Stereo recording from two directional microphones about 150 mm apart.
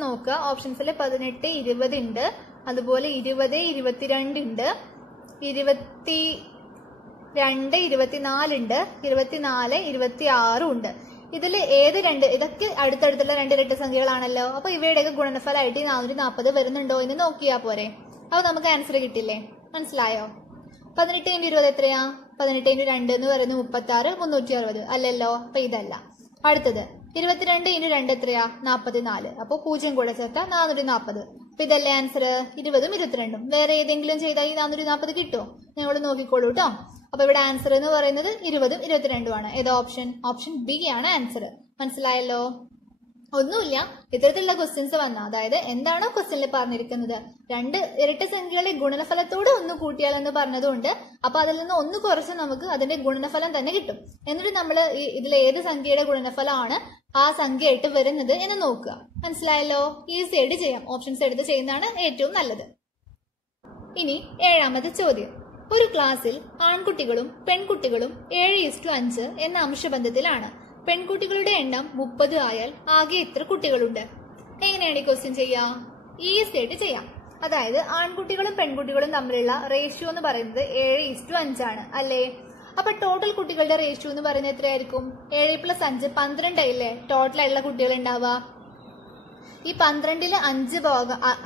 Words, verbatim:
നോക്കുക, ഓപ്ഷൻസിൽ പതിനെട്ട് ഇരുപത് ഉണ്ട്, അതുപോലെ ഇരുപത് ഇരുപത്തിരണ്ട് ഉണ്ട്, ഇരുപത്തി രണ്ട് ഇരുപത്തിനാലുണ്ട്, ഇരുപത്തിനാല് ഇരുപത്തി ആറും ഉണ്ട്. ഇതിൽ ഏത് രണ്ട്, ഇതൊക്കെ അടുത്തടുത്തുള്ള രണ്ട് ഇരട്ടസംഖ്യകളാണല്ലോ. അപ്പൊ ഇവയുടെയൊക്കെ ഗുണനഫലമായിട്ട് നാനൂറ്റി നാൽപ്പത് വരുന്നുണ്ടോ എന്ന് നോക്കിയാ പോരെ. അപ്പൊ നമുക്ക് ആൻസർ കിട്ടില്ലേ? മനസ്സിലായോ? പതിനെട്ട് ഇൻറ്റു ഇരുപത് എത്രയാ? പതിനെട്ട് ഇൻറ്റു രണ്ട് എന്ന് പറയുന്നത് മുപ്പത്തി ആറ്, മുന്നൂറ്റി അറുപത് അല്ലല്ലോ. അപ്പൊ ഇതല്ല. അടുത്തത് ഇരുപത്തിരണ്ട് ഇൻറ്റു രണ്ട് എത്രയാ? നാൽപ്പത്തിനാല്. അപ്പൊ പൂജ്യം കൂടെ ചേർത്താ നാനൂറ്റി നാൽപ്പത്. അപ്പൊ ഇതല്ലേ ആൻസർ? ഇരുപതും ഇരുപത്തിരണ്ടും. വേറെ ഏതെങ്കിലും ചെയ്താൽ ഈ നാനൂറ്റി നാൽപ്പത് കിട്ടുമോ? നിങ്ങൾ നോക്കിക്കോളൂ കേട്ടോ. അപ്പൊ ഇവിടെ ആൻസർ എന്ന് പറയുന്നത് ഇരുപതും ഇരുപത്തിരണ്ടും ആണ്. ഏത് ഓപ്ഷൻ? ഓപ്ഷൻ ബി ആണ് ആൻസർ. മനസ്സിലായല്ലോ? ഒന്നുമില്ല, ഇത്തരത്തിലുള്ള ക്വസ്റ്റ്യൻസ് വന്ന, അതായത് എന്താണോ ക്വസ്റ്റ്യനിൽ പറഞ്ഞിരിക്കുന്നത്, രണ്ട് ഇരട്ട സംഖ്യകളെ ഗുണനഫലത്തോട് ഒന്ന് കൂട്ടിയാൽ എന്ന് പറഞ്ഞതുകൊണ്ട് അപ്പൊ അതിൽ നിന്ന് ഒന്ന് കുറച്ച് നമുക്ക് അതിന്റെ ഗുണനഫലം തന്നെ കിട്ടും. എന്നിട്ട് നമ്മൾ ഇതിൽ ഏത് സംഖ്യയുടെ ഗുണനഫലമാണ് ആ സംഖ്യ ആയിട്ട് വരുന്നത് എന്ന് നോക്കുക. മനസ്സിലായല്ലോ? ഈസി ആയിട്ട് ചെയ്യാം. ഓപ്ഷൻസ് എടുത്ത് ചെയ്യുന്നതാണ് ഏറ്റവും നല്ലത്. ഇനി ഏഴാമത്തെ ചോദ്യം. ഒരു ക്ലാസ്സിൽ ആൺകുട്ടികളും പെൺകുട്ടികളും ഏഴ് ഇസ്റ്റു അഞ്ച് എന്ന അംശബന്ധത്തിലാണ്. പെൺകുട്ടികളുടെ എണ്ണം മുപ്പത് ആയാൽ ആകെ എത്ര കുട്ടികളുണ്ട്? എങ്ങനെയാണ് ഈ ക്വസ്റ്റ്യൻ ചെയ്യാ? ഈസി ആയിട്ട് ചെയ്യാം. അതായത് ആൺകുട്ടികളും പെൺകുട്ടികളും തമ്മിലുള്ള റേഷ്യോ എന്ന് പറയുന്നത് ഏഴ് ഇസ്റ്റു അഞ്ചാണ് അല്ലേ? അപ്പൊ ടോട്ടൽ കുട്ടികളുടെ റേഷ്യോ എന്ന് പറയുന്നത് എത്രയായിരിക്കും? ഏഴ് പ്ലസ് അഞ്ച് പന്ത്രണ്ടായില്ലേ ടോട്ടൽ ആയിട്ടുള്ള കുട്ടികൾ ഉണ്ടാവുക. ഈ പന്ത്രണ്ടില് അഞ്ച് ഭാഗം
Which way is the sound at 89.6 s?
25° left (ahead or behind).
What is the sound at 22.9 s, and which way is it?
A woman's voice, 30° left (ahead or behind).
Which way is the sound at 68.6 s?
40° left (ahead or behind).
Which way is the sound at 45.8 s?
25° left (ahead or behind).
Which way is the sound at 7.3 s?
20° left (ahead or behind).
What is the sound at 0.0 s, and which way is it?
A woman's voice, 10° left (ahead or behind).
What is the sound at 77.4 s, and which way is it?
A woman's voice, 20° left (ahead or behind).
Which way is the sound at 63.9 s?
35° left (ahead or behind).